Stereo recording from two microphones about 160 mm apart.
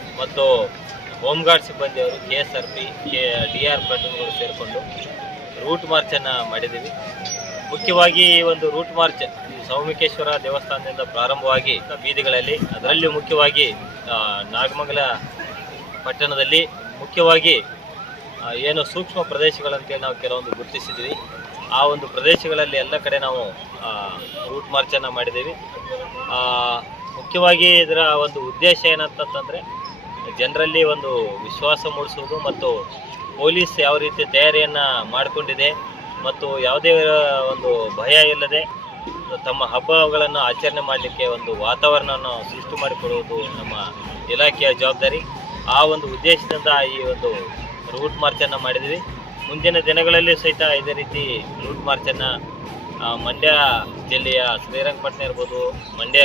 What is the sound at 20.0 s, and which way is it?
Speech, 45° left (ahead or behind).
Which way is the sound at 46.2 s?
5° left (ahead or behind).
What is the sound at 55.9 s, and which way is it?
Speech, 5° left (ahead or behind).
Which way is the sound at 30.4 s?
5° left (ahead or behind).